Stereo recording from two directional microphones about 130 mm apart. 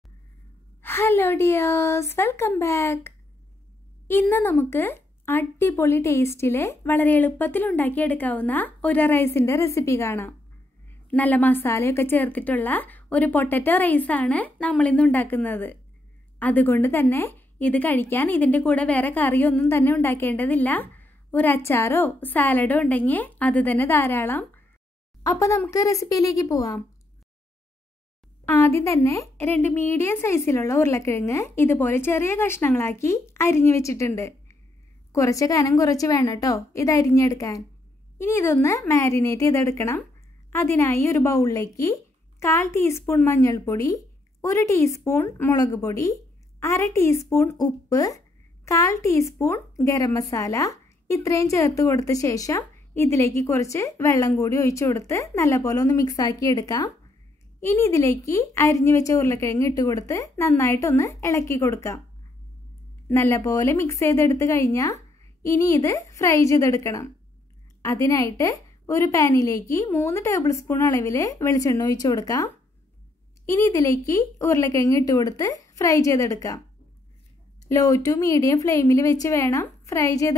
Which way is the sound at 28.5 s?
15° left (ahead or behind).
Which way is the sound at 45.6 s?
30° left (ahead or behind).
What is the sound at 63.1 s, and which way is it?
A woman's voice, 20° left (ahead or behind).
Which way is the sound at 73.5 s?
25° left (ahead or behind).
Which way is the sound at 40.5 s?
20° left (ahead or behind).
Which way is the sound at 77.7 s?
25° left (ahead or behind).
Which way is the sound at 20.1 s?
15° left (ahead or behind).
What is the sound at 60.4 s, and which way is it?
A woman's voice, 20° left (ahead or behind).